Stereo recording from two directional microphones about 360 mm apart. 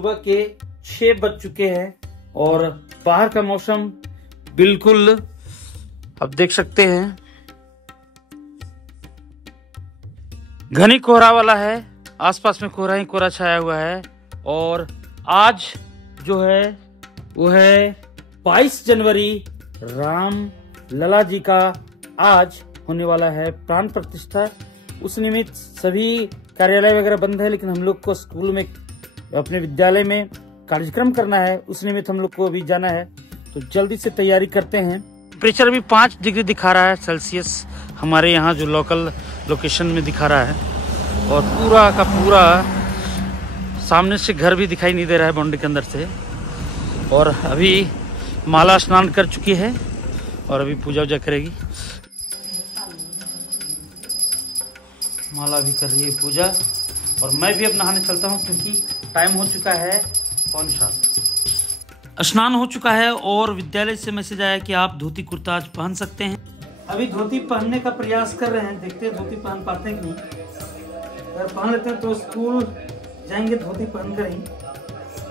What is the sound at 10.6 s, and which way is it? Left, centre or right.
Speech, centre.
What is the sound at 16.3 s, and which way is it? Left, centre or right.
Speech, centre.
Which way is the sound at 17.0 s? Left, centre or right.
Centre.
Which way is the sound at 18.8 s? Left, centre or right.
Centre.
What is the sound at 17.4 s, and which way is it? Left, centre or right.
Speech, left.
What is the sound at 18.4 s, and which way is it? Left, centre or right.
Speech, centre.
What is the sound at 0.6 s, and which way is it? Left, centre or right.
Speech, centre.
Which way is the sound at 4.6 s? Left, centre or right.
Left.